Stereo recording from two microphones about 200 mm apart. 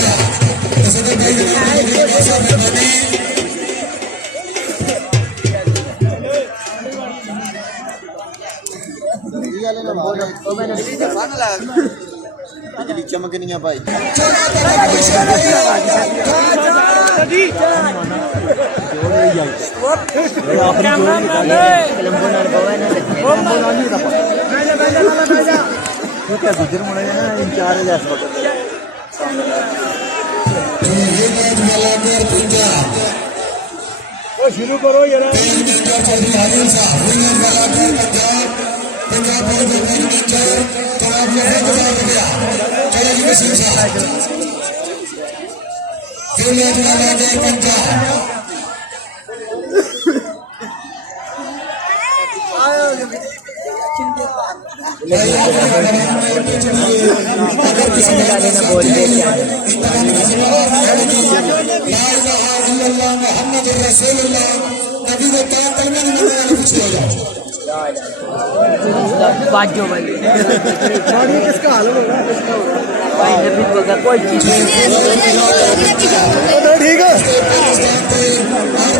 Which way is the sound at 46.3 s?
55° right (ahead or behind).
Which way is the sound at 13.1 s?
30° right (ahead or behind).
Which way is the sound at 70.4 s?
40° right (ahead or behind).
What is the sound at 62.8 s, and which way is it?
Music, 55° right (ahead or behind).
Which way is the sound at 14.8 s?
55° right (ahead or behind).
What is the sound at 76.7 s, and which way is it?
Speech, 45° right (ahead or behind).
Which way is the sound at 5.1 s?
40° right (ahead or behind).